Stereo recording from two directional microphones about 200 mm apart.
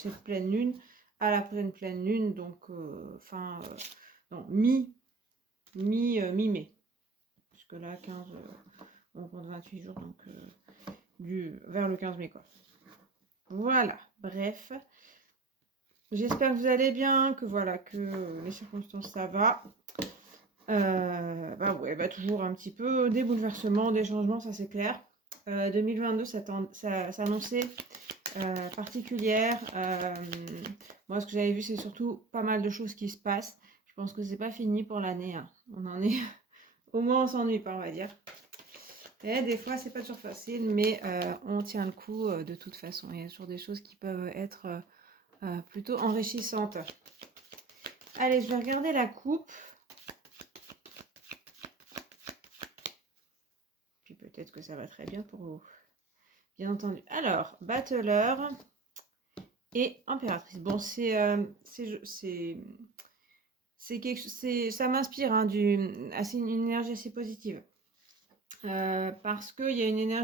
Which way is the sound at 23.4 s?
40° right (ahead or behind).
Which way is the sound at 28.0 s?
45° right (ahead or behind).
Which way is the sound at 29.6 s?
35° right (ahead or behind).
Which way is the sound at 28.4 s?
35° right (ahead or behind).